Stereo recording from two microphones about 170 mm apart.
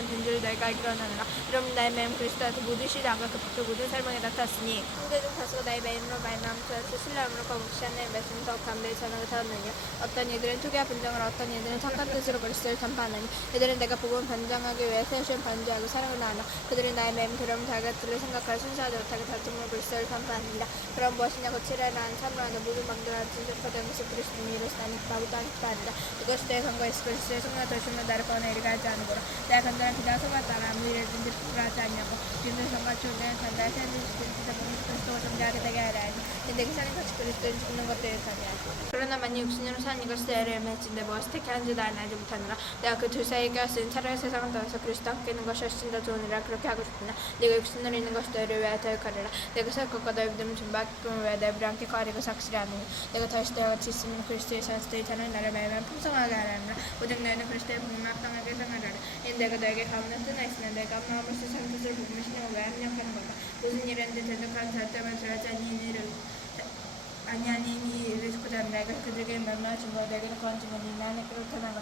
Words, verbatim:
진주를 내가 이끌어내느라. 이러면 나의 매임 그리스도에서 모든 신뢰함과 그 모든 설명에 나타났으니 형제중 다수가 나의 매임으로 말미암아서 신뢰함으로 거듭시 하나님의 말씀을 더욱 담대히 전하고 자느냐. 어떤 이들은 투기와 분쟁을 어떤 이들은 착한 뜻으로 그리스도를 전파하느니 이들은 내가 복음을 변장하기 위해 세우신 반주하고 사랑을 나누어 그들은 나의 매임 두려움 자기들을 생각하여 순수하지 못하게 다툼으로 그리스도를 전파하느니라. 그럼 무엇이냐 거칠어야 하는 참으로 하는 모든 망대와 진실화된 것을 그리스도는 이루시다니 바보도 아니다 아니다. 이것이 내 선거 예수 그리스도의 성령을 도시면 나를 꺼내 이르게 하지 않으므로 내가 간단한 그냥 성과 따라 아무 일이든지 부끄러워하지 않냐고 주님의 성과 주는 단단히 세우시는 지자보는 그리스도가 존재하게 되게 하라 하니 근데 그 사는 같이 그리스도를 죽는 것들을 사니하지. 그러나 만일 육신으로 사는 이것이 내를 맺힌데 무엇을 택하는지 나는 알지 못하느라. 내가 그 둘 사이에 껴있으니 차라리 세상을 떠나서 그리스도 함께 있는 것이 훨씬 더 좋으니라. 그렇게 하고 싶으나 네가 육신으로 있는 것이 너희를 위하여 더욱하리라. 내가 설 것과 너희 믿음을 준비하기를 위하여 너희를 함께 거하리고 삭시리 하느니 내가 다시 너희와 같이 있으면 그리스도의 선수들이 자는 나를 말미암아 풍성하게 하라느라. 오직 너희는 그리스도의 복음을 합당하게 생활하라. 이는 내가 너에게 가문은 뜨나 있으나 내가 마음을 쓰는 뜻을 복음을 신앙을 왜 합력하는 건가. 무슨 일이든지 대적한 자때만 들어가지 아니하니 이를 아니 아니 이 일을 듣고자 하는 내가 그들에게 명령을 준 거 내게는 거한 주머니 나는 그렇다는 것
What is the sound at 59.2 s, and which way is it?
Speech, 85° left.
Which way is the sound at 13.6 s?
15° left (ahead or behind).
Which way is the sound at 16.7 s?
20° left (ahead or behind).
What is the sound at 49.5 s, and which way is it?
A woman's voice, centre (ahead or behind).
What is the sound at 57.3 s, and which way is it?
Speech, 90° left.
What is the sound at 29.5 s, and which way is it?
Speech, 90° left.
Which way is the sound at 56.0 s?
60° left (ahead or behind).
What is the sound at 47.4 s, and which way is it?
Speech, 10° right (ahead or behind).